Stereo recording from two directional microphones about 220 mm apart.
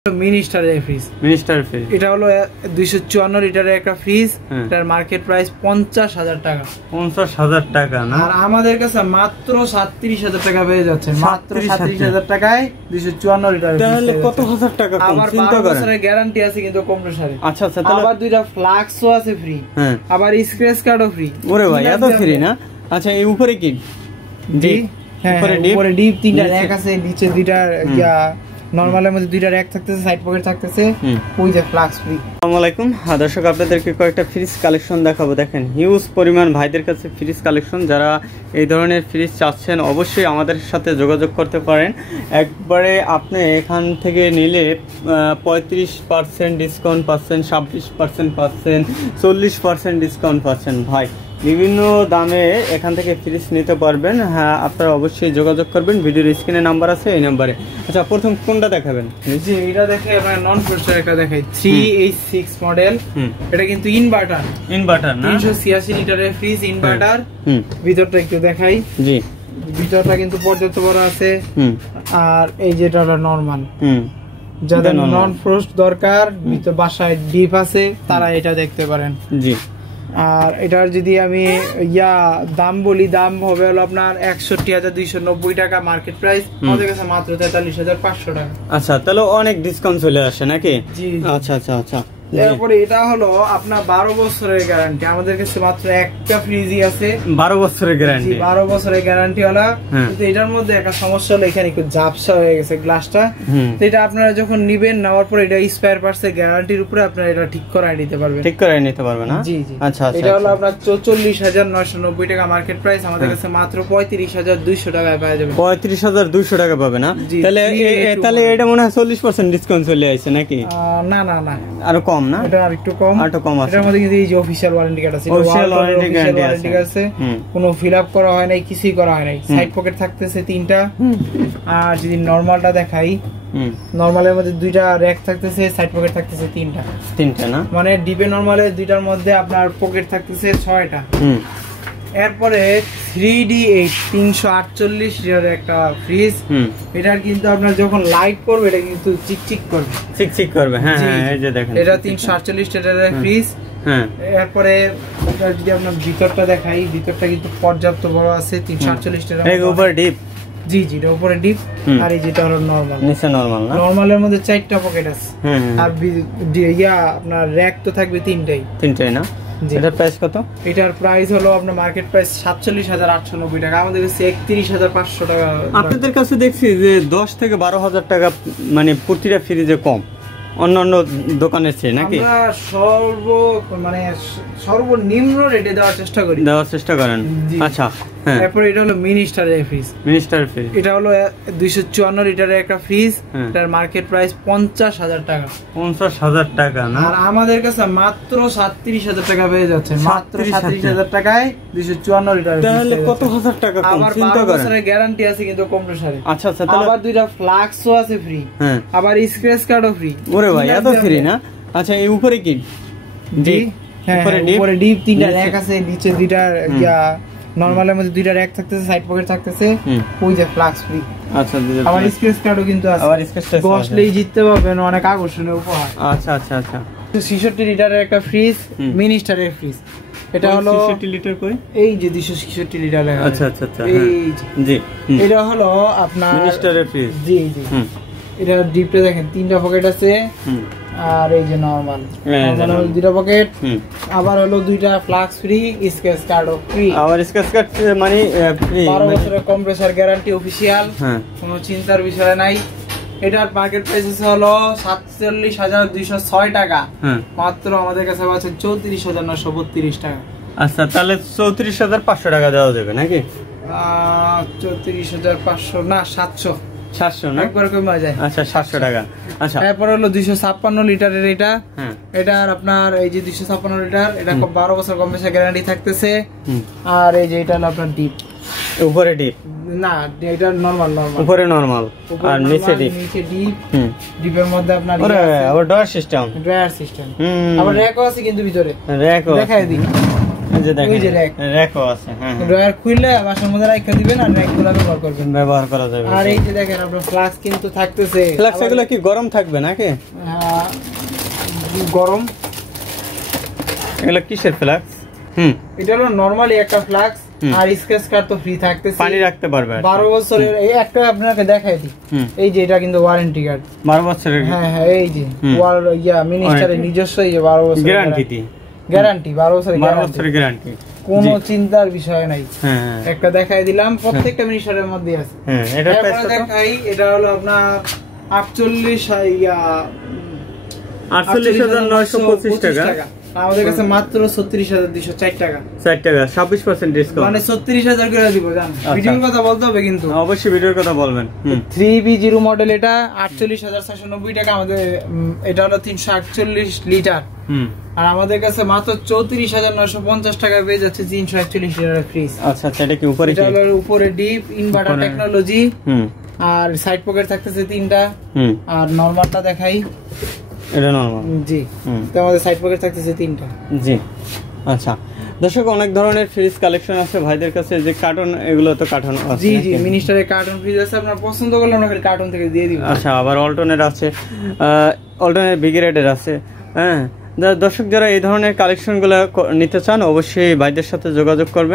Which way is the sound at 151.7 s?
55° right (ahead or behind).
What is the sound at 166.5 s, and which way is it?
Speech, 40° right (ahead or behind).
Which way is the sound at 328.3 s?
35° left (ahead or behind).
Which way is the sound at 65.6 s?
40° right (ahead or behind).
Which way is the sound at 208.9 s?
45° right (ahead or behind).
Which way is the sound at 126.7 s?
35° right (ahead or behind).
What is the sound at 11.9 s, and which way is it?
Speech, 15° right (ahead or behind).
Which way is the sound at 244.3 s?
20° left (ahead or behind).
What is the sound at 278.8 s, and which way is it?
Speech, 20° left (ahead or behind).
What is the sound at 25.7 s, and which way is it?
Speech, 25° right (ahead or behind).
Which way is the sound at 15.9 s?
45° right (ahead or behind).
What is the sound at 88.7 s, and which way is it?
A man's voice, 15° left (ahead or behind).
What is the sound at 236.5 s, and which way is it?
Speech, 20° left (ahead or behind).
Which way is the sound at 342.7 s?
40° left (ahead or behind).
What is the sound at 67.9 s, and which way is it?
Speech, 45° right (ahead or behind).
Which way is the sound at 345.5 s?
45° left (ahead or behind).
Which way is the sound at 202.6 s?
20° left (ahead or behind).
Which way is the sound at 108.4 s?
5° left (ahead or behind).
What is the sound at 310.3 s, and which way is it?
Speech, 25° left (ahead or behind).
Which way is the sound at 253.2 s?
35° left (ahead or behind).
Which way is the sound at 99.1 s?
40° right (ahead or behind).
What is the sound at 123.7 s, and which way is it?
A man's voice, 45° right (ahead or behind).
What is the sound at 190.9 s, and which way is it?
Speech, 50° right (ahead or behind).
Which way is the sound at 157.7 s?
50° right (ahead or behind).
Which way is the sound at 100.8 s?
30° right (ahead or behind).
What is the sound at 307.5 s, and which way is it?
Speech, 35° left (ahead or behind).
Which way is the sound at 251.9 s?
50° left (ahead or behind).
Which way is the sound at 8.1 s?
35° right (ahead or behind).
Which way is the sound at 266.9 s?
20° left (ahead or behind).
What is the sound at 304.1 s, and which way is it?
Speech, 5° left (ahead or behind).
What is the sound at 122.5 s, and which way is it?
A man's voice, 45° right (ahead or behind).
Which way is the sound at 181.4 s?
25° left (ahead or behind).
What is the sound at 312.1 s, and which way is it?
Speech, 5° left (ahead or behind).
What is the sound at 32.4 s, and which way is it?
Speech, centre (ahead or behind).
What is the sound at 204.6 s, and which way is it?
Speech, 45° right (ahead or behind).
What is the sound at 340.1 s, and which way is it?
A man's voice, 20° left (ahead or behind).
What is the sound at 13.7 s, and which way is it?
Speech, 25° left (ahead or behind).